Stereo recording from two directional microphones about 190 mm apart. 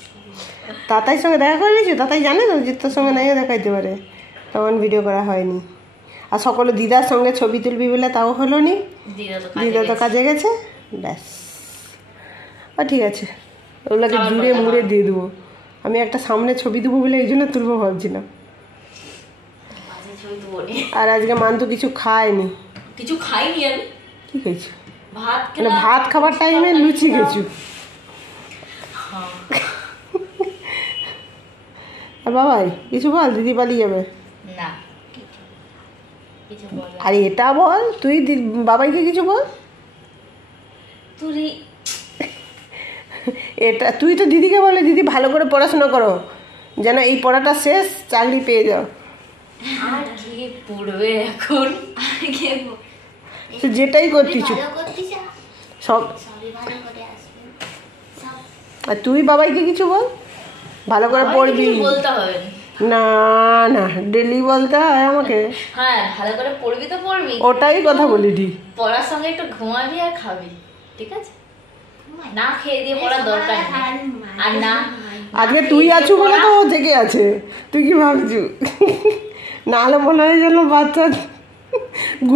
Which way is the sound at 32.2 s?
25° right (ahead or behind).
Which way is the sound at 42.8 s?
15° right (ahead or behind).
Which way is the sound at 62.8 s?
20° right (ahead or behind).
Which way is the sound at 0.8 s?
15° right (ahead or behind).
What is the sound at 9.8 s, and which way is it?
A woman's voice, 20° right (ahead or behind).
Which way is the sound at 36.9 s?
25° right (ahead or behind).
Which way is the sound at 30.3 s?
20° right (ahead or behind).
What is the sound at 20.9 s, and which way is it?
A woman's voice, 20° right (ahead or behind).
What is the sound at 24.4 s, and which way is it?
A woman's voice, 20° right (ahead or behind).